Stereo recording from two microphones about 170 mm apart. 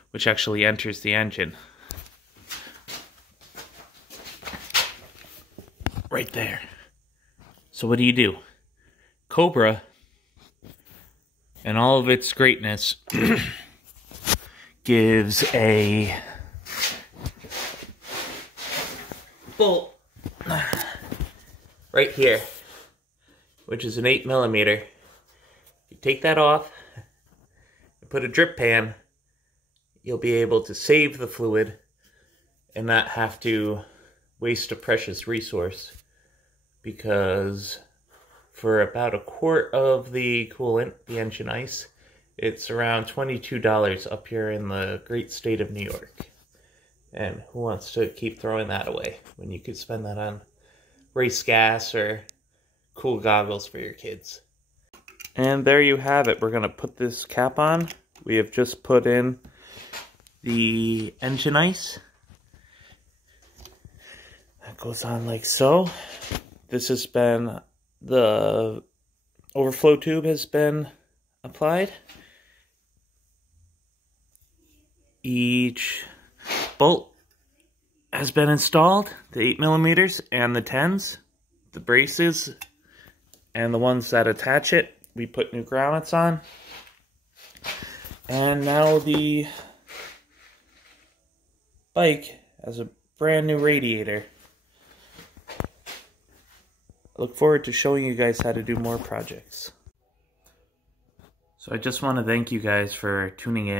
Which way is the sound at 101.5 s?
10° right (ahead or behind).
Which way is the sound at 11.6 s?
10° left (ahead or behind).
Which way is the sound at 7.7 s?
10° left (ahead or behind).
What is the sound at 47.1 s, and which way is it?
Speech, 5° left (ahead or behind).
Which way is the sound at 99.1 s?
10° left (ahead or behind).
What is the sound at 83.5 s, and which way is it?
Speech, 15° right (ahead or behind).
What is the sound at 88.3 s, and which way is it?
Speech, 30° right (ahead or behind).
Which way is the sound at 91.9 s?
25° right (ahead or behind).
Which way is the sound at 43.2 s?
5° right (ahead or behind).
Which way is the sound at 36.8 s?
Centre (ahead or behind).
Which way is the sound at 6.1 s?
10° left (ahead or behind).